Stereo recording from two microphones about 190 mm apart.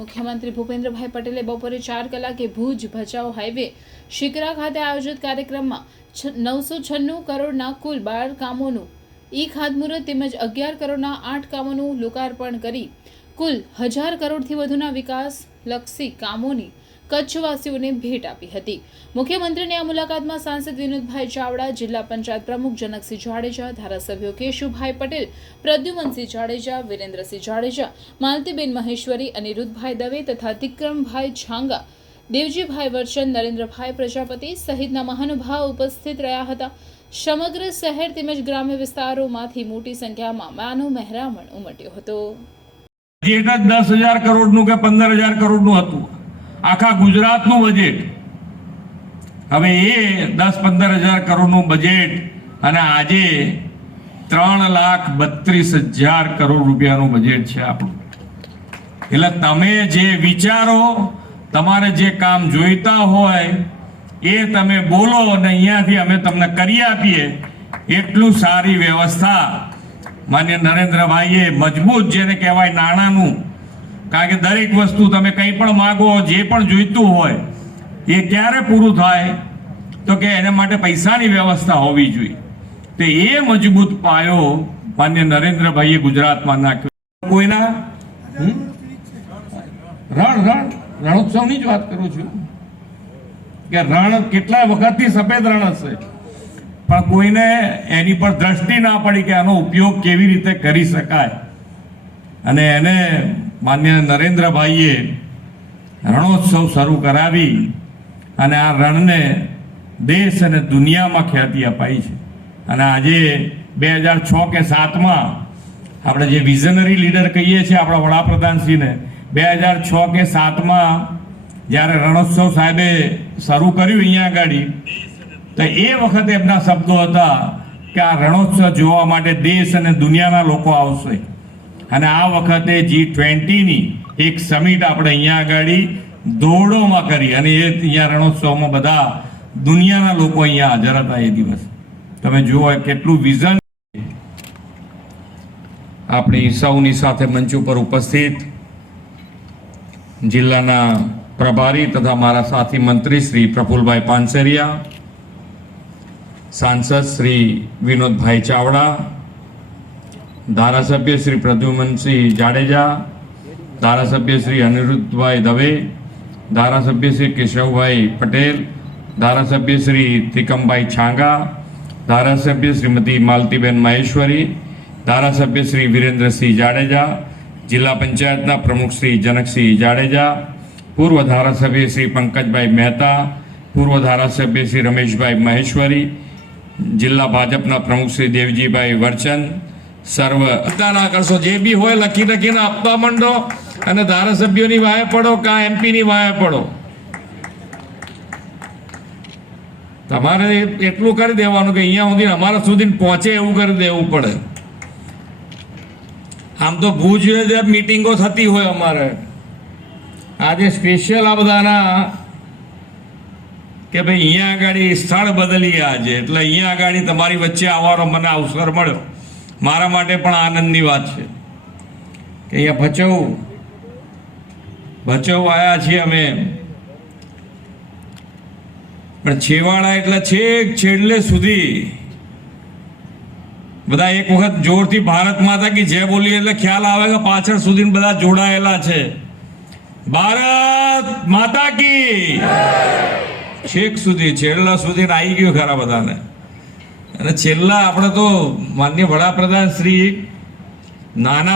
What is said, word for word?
મુખ્યમંત્રી ભૂપેન્દ્રભાઈ પટેલે બપોરે ચાર કલાકે ભુજ ભચાઉ હાઈવે શિકરા ખાતે આયોજિત કાર્યક્રમમાં નવસો છન્નું કરોડના કુલ બાર કામોનું ઈ ખાતમુહૂર્ત તેમજ અગિયાર કરોડના આઠ કામોનું લોકાર્પણ કરી કુલ હજાર કરોડથી વધુના વિકાસલક્ષી કામોની કચ્છવાસીઓને ભેટ આપી હતી। મુખ્યમંત્રીની આ મુલાકાતમાં સાંસદ વિનોદભાઈ ચાવડા, જિલ્લા પંચાયત પ્રમુખ જનકસિંહ જાડેજા, ધારાસભ્યો કેશુભાઈ પટેલ, પ્રદ્યુમનસિંહ જાડેજા, વિરેન્દ્રસિંહ જાડેજા, માલતીબેન મહેશ્વરી, અનિરુદ્ધભાઈ દવે તથા ત્રિકમભાઈ છાંગા, દેવજીભાઈ વર્ચન, નરેન્દ્રભાઈ પ્રજાપતિ સહિતના મહાનુભાવો ઉપસ્થિત રહ્યા હતા। સમગ્ર શહેર તેમજ ગ્રામ્ય વિસ્તારોમાંથી મોટી સંખ્યામાં માનવ મહેરામણ ઉમટ્યો હતો। બજેટ જ દસ હજાર કરોડનું કે પંદર હજાર કરોડનું હતું, આખા ગુજરાતનું બજેટ। હવે એ દસ પંદર હજાર કરોડનું બજેટ અને આજે ત્રણ લાખ બત્રીસ હજાર કરોડ રૂપિયાનું બજેટ છે આપણું। એટલે તમે જે વિચારો, તમારે જે કામ જોઈતા હોય એ તમે બોલો અને અહીંયાથી અમે તમને કરી આપીએ। એટલું સારી વ્યવસ્થા માન્ય નરેન્દ્રભાઈએ મજબૂત, જેને કહેવાય નાણાંનું, કારણ કે દરેક વસ્તુ તમે કંઈ પણ માગો, જે પણ જોઈતું હોય એ ક્યારે પૂરું થાય તો કે એના માટે પૈસાની વ્યવસ્થા હોવી જોઈએ। તો એ મજબૂત પાયો માન્ય નરેન્દ્રભાઈએ ગુજરાતમાં નાખ્યો। કોઈના રણ રણ રણોત્સવની જ વાત કરું છું કે રણ કેટલા વખતથી સફેદ રણ હશે, પણ કોઈને એની પર દ્રષ્ટિ ના પડી કે આનો ઉપયોગ કેવી રીતે કરી શકાય। અને એને માન્ય નરેન્દ્રભાઈએ રણોત્સવ શરૂ કરાવી અને આ રણને દેશ અને દુનિયામાં ખ્યાતિ અપાઈ છે। અને આજે બે હજાર છ કે સાતમાં આપણે જે વિઝનરી લીડર કહીએ છીએ આપણા વડાપ્રધાનશ્રીને, બે હજાર છ કે સાતમાં જ્યારે રણોત્સવ સાહેબે શરૂ કર્યું અહીંયા આગળ, તો એ વખતે એમના શબ્દો હતા કે આ રણોત્સવ જોવા માટે દેશ અને દુનિયાના લોકો આવશે। અને આ વખતે જી ટ્વેન્ટીની એક સમિટ આપણે અહીંયા આગળ ધોરડોમાં કરી અને એ અહીંયા રણોત્સવમાં બધા દુનિયાના લોકો અહીંયા હાજર હતા એ દિવસ। તમે જુઓ કેટલું વિઝન। આપણી સૌની સાથે મંચ ઉપર ઉપસ્થિત જિલ્લાના પ્રભારી તથા મારા સાથી મંત્રી શ્રી પ્રફુલભાઈ પાનસેરિયા, સાંસદ શ્રી વિનોદભાઈ ચાવડા, ધારાસભ્ય શ્રી પ્રદ્યુમનસિંહ જાડેજા, ધારાસભ્ય શ્રી અનિરુદ્ધભાઈ દવે, ધારાસભ્ય શ્રી કેશવભાઈ પટેલ, ધારાસભ્ય શ્રી ત્રિકમભાઈ છાંગા, ધારાસભ્ય શ્રીમતી માલતીબેન મહેશ્વરી, ધારાસભ્ય શ્રી વિરેન્દ્રસિંહ જાડેજા, જિલ્લા પંચાયતના પ્રમુખ શ્રી જનકસિંહ જાડેજા, પૂર્વ ધારાસભ્ય શ્રી પંકજભાઈ મહેતા, પૂર્વ ધારાસભ્ય શ્રી રમેશભાઈ મહેશ્વરી, જિલ્લા ભાજપના પ્રમુખ શ્રી દેવજીભાઈ વર્ચન, સર્વ ના કરશો, જે બી હોય લખી લખીને આપવા માંડો અને ધારાસભ્યોની વાહે પડો કા એમપીની વાહે પડો, તમારે એટલું કરી દેવાનું કે અહીંયા સુધી અમારા સુધી પહોંચે એવું કરી દેવું પડે। આમ તો ભુજ મીટિંગો થતી હોય અમારે, આજે સ્પેશિયલ આ બધાના કે ભાઈ અહીંયા આગળ સ્થળ બદલી આજે, એટલે અહીંયા આગળ તમારી વચ્ચે આવવાનો મને અવસર મળ્યો, મારા માટે પણ આનંદની વાત છે કે અહીંયા ભચાઉ ભચાઉ આવ્યા છીએ અમે, પણ છેવાડા એટલે છેક છેલ્લે સુધી બધા એક વખત જોરથી ભારત માતા કી જય બોલીએ એટલે ખ્યાલ આવે કે પાછળ સુધી બધા જોડાયેલા છે। ભારત માતા કી છેક સુધી છેલ્લા સુધી આવી ગયું ખરા બધાને। અને છેલ્લા આપણે તો માનનીય વડાપ્રધાન શ્રી નાના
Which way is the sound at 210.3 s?
90° right.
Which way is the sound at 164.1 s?
50° right (ahead or behind).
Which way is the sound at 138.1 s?
50° right (ahead or behind).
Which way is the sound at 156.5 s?
45° right (ahead or behind).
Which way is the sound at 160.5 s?
45° right (ahead or behind).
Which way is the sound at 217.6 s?
70° right (ahead or behind).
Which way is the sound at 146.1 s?
55° right (ahead or behind).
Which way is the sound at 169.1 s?
50° right (ahead or behind).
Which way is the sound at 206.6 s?
90° right.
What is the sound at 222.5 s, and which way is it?
A man's voice, 75° right (ahead or behind).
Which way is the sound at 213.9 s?
90° right.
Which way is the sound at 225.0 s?
65° right (ahead or behind).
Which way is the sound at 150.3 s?
55° right (ahead or behind).